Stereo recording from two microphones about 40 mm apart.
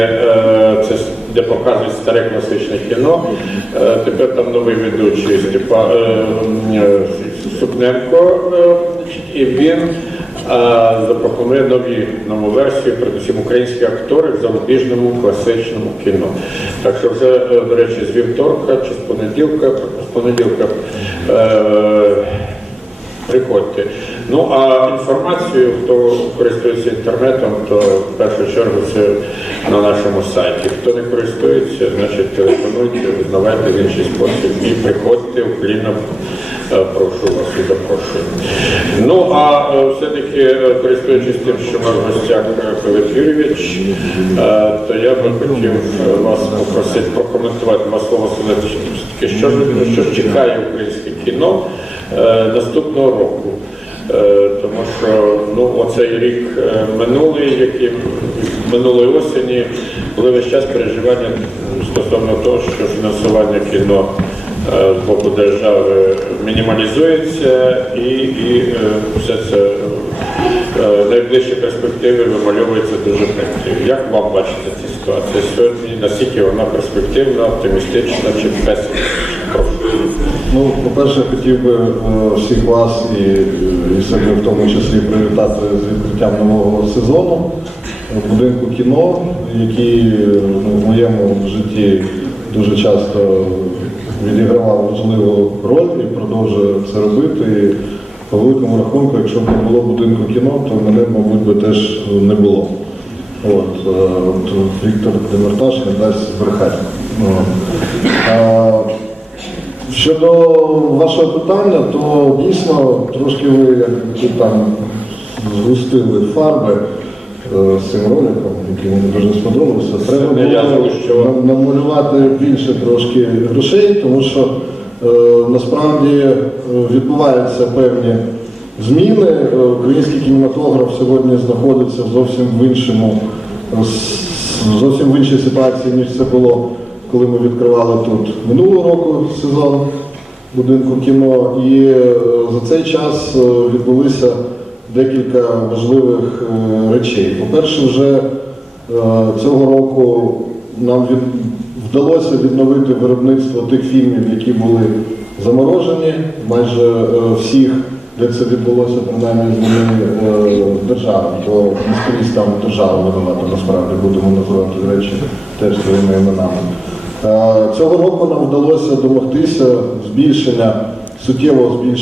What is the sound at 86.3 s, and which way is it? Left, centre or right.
A man's voice, right.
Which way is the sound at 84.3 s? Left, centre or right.
Centre.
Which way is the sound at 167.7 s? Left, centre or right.
Centre.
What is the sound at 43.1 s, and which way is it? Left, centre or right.
A man's voice, centre.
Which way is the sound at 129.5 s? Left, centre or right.
Centre.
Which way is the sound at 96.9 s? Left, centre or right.
Centre.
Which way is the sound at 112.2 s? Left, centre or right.
Centre.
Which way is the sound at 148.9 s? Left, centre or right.
Centre.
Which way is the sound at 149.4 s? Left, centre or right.
Centre.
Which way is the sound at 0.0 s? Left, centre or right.
Centre.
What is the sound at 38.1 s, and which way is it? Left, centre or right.
Speech, centre.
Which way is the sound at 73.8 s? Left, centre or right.
Centre.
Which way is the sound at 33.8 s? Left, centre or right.
Centre.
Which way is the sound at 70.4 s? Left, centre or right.
Centre.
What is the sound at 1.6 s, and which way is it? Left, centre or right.
A man's voice, centre.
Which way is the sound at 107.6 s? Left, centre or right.
Centre.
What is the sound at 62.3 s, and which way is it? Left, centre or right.
A man's voice, centre.